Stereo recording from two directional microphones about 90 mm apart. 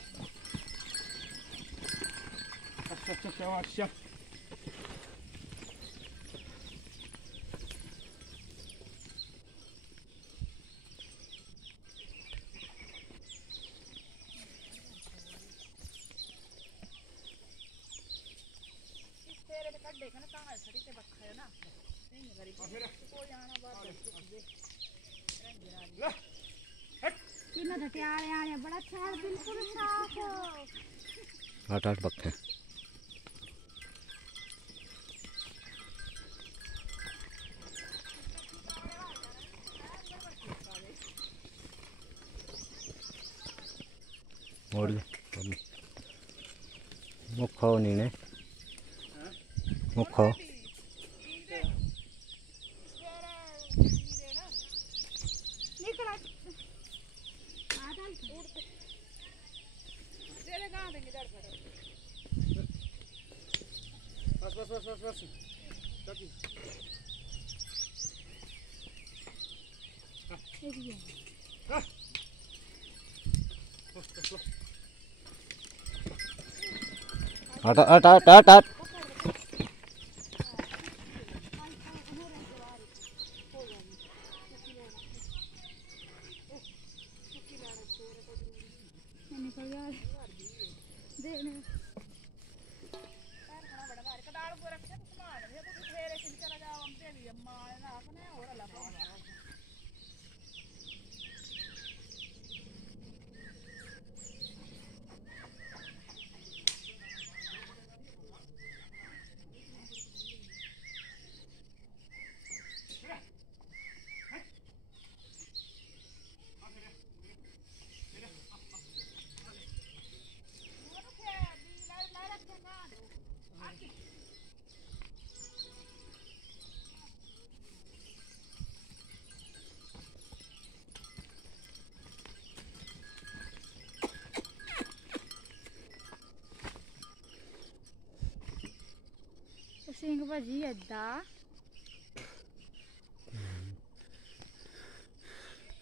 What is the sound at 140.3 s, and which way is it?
Speech, 15° right (ahead or behind).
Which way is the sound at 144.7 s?
Centre (ahead or behind).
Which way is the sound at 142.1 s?
Centre (ahead or behind).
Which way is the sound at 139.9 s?
10° right (ahead or behind).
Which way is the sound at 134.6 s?
40° left (ahead or behind).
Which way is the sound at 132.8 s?
15° left (ahead or behind).